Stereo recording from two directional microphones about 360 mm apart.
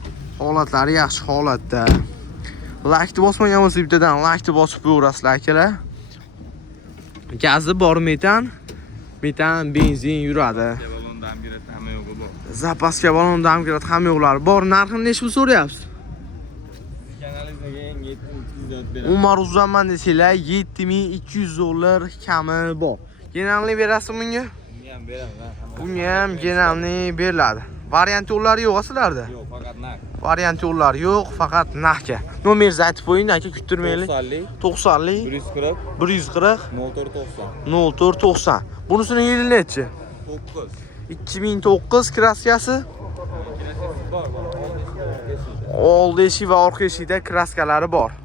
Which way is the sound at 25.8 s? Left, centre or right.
Centre.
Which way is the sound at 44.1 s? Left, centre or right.
Right.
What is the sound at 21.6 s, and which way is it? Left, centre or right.
Speech, left.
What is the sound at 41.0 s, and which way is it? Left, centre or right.
Speech, centre.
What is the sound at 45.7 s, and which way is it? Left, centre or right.
Speech, centre.